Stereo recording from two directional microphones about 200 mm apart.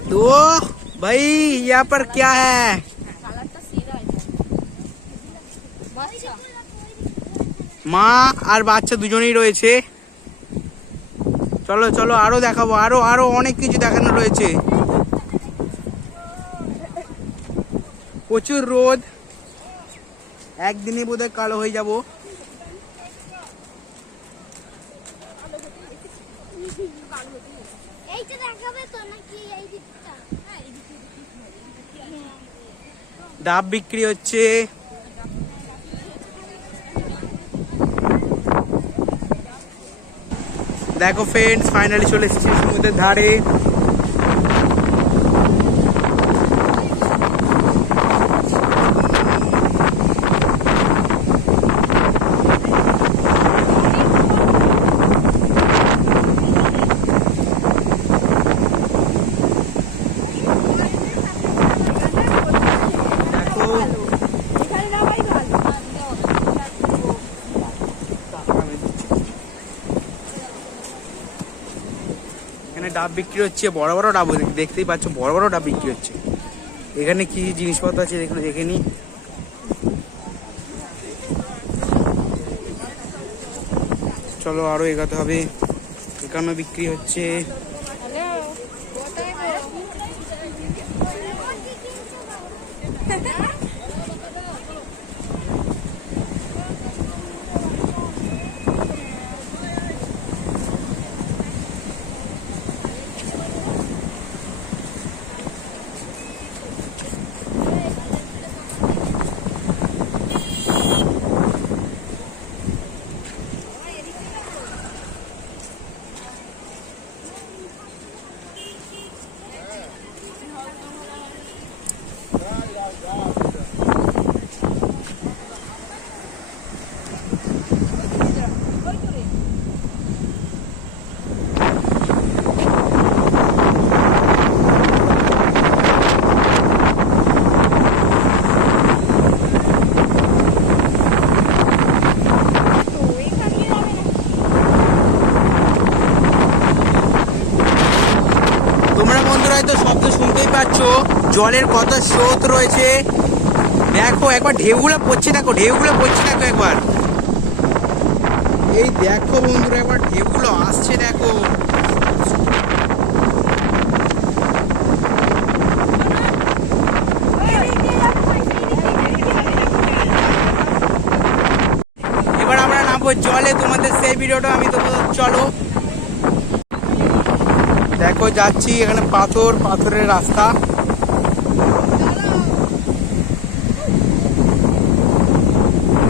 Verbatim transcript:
तो भाई यहाँ पर क्या है? মা আর বাচ্চা দুজনেই রয়েছে। চলো চলো আরো দেখাবো, আরো আরো অনেক কিছু দেখানো রয়েছে। প্রচুর রোদ, একদিনে বোধহয় কালো হয়ে যাব। ডাব বিক্রি হচ্ছে। দেখো ফ্রেন্ডস, ফাইনালি চলে এসেছি সমুদ্রের ধারে। ডাব বিক্রি হচ্ছে, বড় বড় ডাব, দেখতেই পাচ্ছ বড় বড় ডাব বিক্রি হচ্ছে। এখানে কি জিনিসপত্র আছে দেখুন, দেখে নি। চলো আরো এগাতে হবে। এখানে বিক্রি হচ্ছে। শব্দ শুনতেই পাচ্ছ, জলের কত স্রোত রয়েছে। দেখো একবার ঢেউগুলো পড়ছে, দেখো ঢেউগুলো পড়ছে, দেখো একবার এই দেখো বন্ধুরা, একবার ঢেউগুলো আসছে দেখো। এবার আমরা নামবো জলে, তোমাদের সেই ভিডিওটা আমি তোমাদের চলো দেখো। যাচ্ছি, এখানে পাথর, পাথরের রাস্তা।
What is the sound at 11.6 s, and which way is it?
Speech, 10° left (ahead or behind).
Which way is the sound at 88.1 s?
30° left (ahead or behind).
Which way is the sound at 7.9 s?
Centre (ahead or behind).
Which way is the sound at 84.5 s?
Centre (ahead or behind).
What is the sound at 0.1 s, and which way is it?
Speech, centre (ahead or behind).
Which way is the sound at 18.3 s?
10° left (ahead or behind).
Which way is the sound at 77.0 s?
10° left (ahead or behind).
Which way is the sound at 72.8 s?
10° left (ahead or behind).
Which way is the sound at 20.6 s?
15° left (ahead or behind).